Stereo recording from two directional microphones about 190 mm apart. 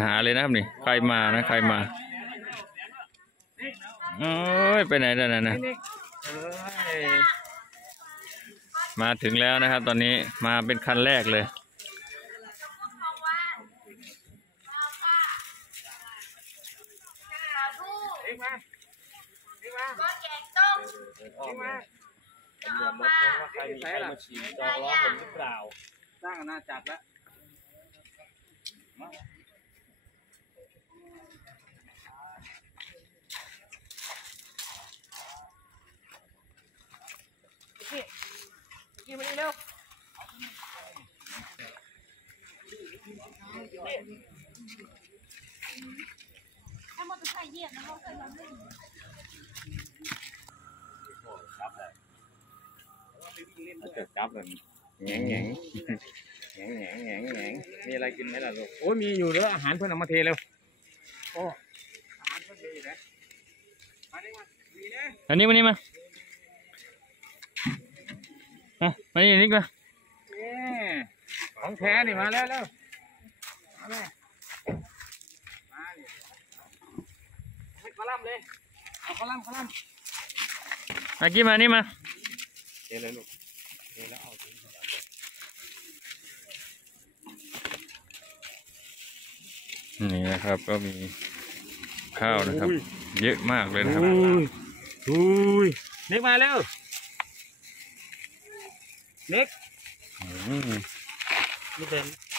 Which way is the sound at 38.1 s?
50° right (ahead or behind).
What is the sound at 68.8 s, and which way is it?
Speech, 30° right (ahead or behind).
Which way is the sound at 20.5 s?
30° left (ahead or behind).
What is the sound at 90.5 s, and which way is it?
Speech, 5° left (ahead or behind).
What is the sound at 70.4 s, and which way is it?
Speech, 5° right (ahead or behind).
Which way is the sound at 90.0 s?
5° right (ahead or behind).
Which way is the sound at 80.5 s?
10° right (ahead or behind).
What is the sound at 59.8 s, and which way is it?
Speech, 25° left (ahead or behind).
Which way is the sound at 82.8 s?
40° right (ahead or behind).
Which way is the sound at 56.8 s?
50° left (ahead or behind).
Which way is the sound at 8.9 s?
Centre (ahead or behind).